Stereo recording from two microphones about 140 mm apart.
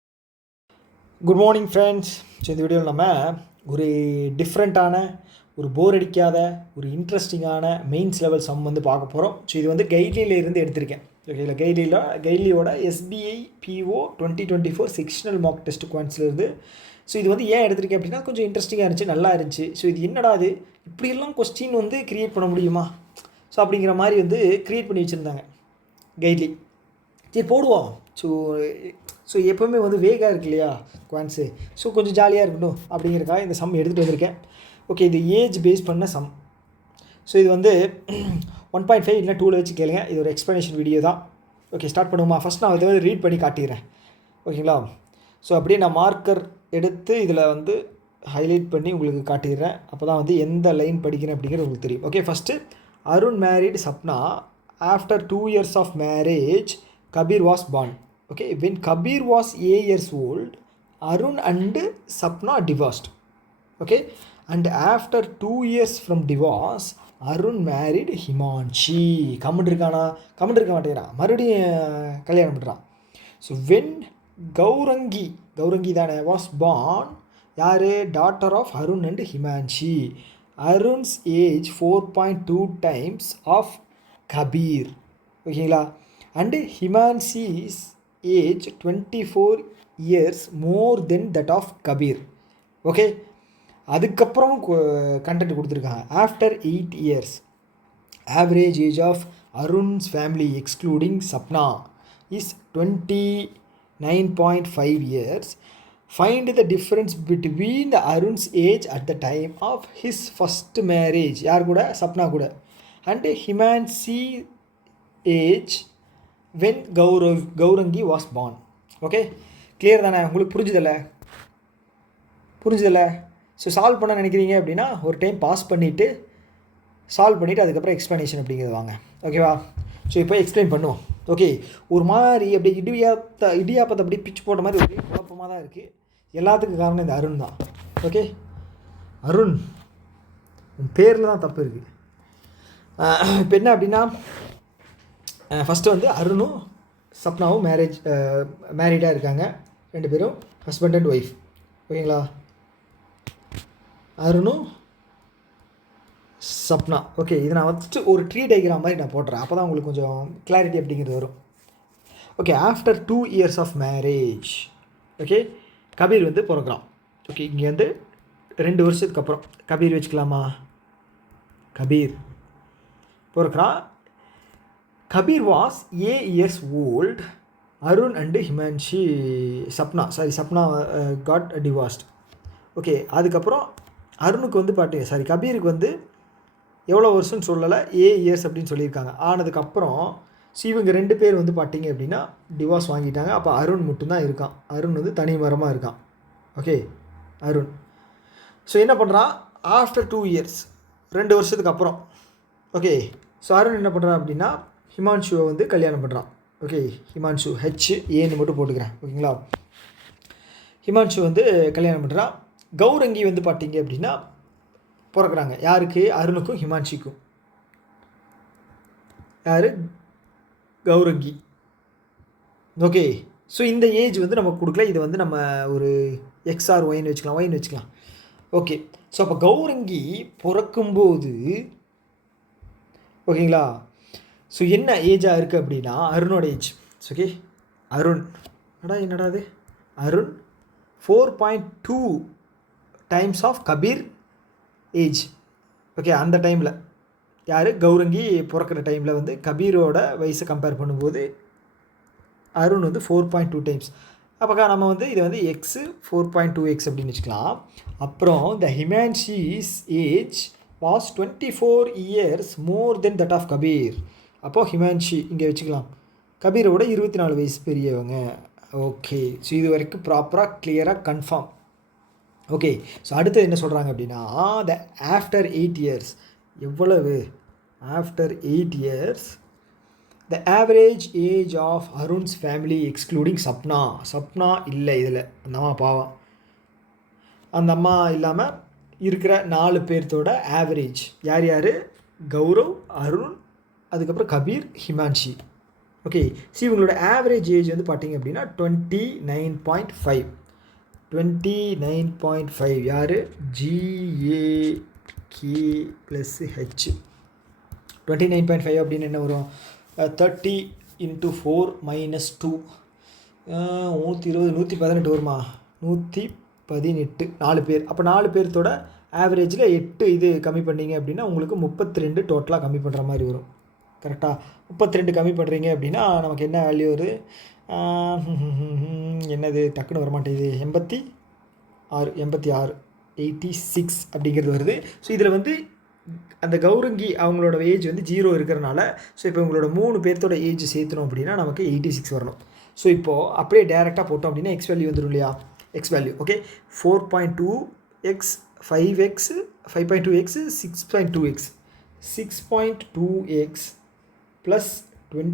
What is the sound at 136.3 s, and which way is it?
Speech, 65° right (ahead or behind).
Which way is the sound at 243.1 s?
35° right (ahead or behind).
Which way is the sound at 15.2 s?
55° right (ahead or behind).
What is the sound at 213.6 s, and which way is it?
Speech, 50° right (ahead or behind).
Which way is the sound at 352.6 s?
35° right (ahead or behind).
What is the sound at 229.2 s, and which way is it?
Speech, 90° right.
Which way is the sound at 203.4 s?
35° right (ahead or behind).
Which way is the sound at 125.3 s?
35° right (ahead or behind).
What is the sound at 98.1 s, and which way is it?
Speech, 70° right (ahead or behind).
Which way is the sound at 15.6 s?
40° right (ahead or behind).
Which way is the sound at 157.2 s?
30° right (ahead or behind).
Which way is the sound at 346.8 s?
45° right (ahead or behind).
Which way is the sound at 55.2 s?
70° right (ahead or behind).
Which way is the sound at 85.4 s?
40° right (ahead or behind).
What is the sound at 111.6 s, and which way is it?
Speech, 55° right (ahead or behind).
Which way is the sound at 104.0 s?
90° right.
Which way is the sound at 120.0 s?
75° right (ahead or behind).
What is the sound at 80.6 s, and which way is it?
Speech, 40° right (ahead or behind).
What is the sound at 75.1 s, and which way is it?
Speech, 30° right (ahead or behind).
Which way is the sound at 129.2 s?
85° right.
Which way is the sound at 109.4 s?
85° right.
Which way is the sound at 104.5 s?
70° right (ahead or behind).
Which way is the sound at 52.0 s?
70° right (ahead or behind).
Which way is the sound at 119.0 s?
90° right.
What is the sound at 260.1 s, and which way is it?
Speech, 35° right (ahead or behind).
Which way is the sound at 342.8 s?
50° right (ahead or behind).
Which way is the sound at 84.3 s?
30° right (ahead or behind).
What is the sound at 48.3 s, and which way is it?
Speech, 35° right (ahead or behind).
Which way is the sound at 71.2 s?
30° right (ahead or behind).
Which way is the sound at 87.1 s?
30° right (ahead or behind).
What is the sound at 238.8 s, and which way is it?
Speech, 90° right.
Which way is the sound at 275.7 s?
40° right (ahead or behind).